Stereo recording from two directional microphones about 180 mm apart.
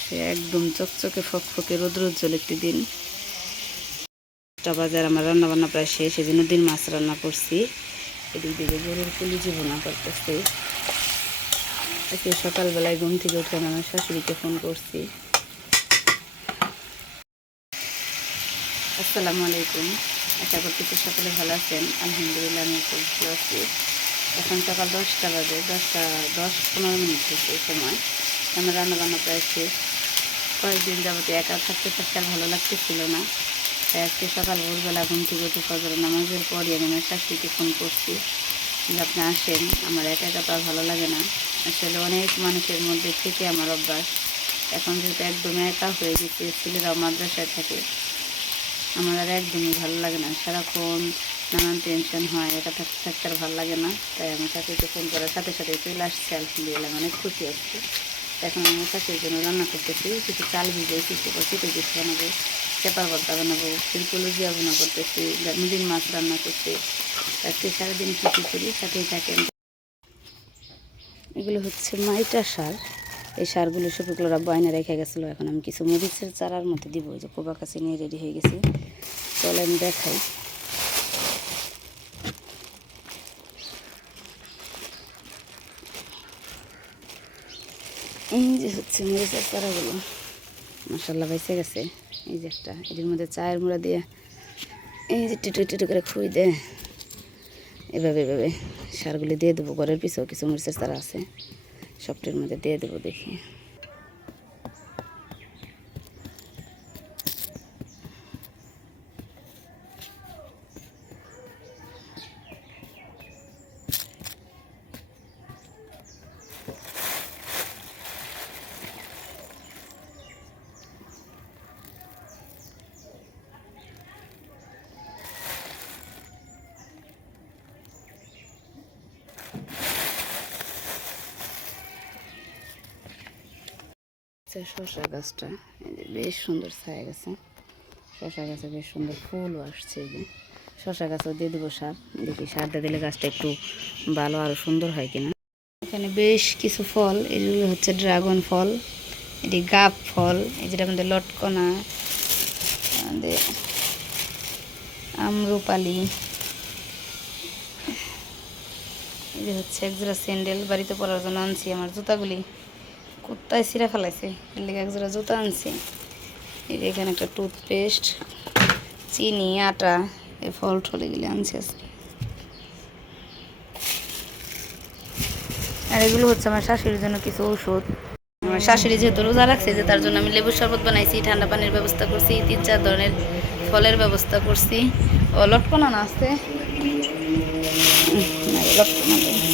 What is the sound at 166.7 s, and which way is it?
Speech, centre (ahead or behind).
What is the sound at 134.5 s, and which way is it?
Speech, 15° right (ahead or behind).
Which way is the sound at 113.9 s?
20° left (ahead or behind).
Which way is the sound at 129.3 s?
Centre (ahead or behind).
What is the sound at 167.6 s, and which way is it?
A woman's voice, 5° right (ahead or behind).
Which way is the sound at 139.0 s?
20° right (ahead or behind).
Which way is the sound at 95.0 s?
Centre (ahead or behind).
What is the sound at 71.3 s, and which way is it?
Speech, centre (ahead or behind).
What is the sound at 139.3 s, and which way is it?
Speech, 10° right (ahead or behind).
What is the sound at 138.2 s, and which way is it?
Speech, 5° right (ahead or behind).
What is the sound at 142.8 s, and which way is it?
Speech, 5° right (ahead or behind).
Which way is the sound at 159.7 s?
Centre (ahead or behind).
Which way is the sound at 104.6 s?
25° left (ahead or behind).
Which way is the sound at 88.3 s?
Centre (ahead or behind).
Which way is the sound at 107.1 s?
25° left (ahead or behind).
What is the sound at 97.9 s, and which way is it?
Speech, centre (ahead or behind).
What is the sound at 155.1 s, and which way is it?
Speech, 5° right (ahead or behind).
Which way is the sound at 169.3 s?
5° right (ahead or behind).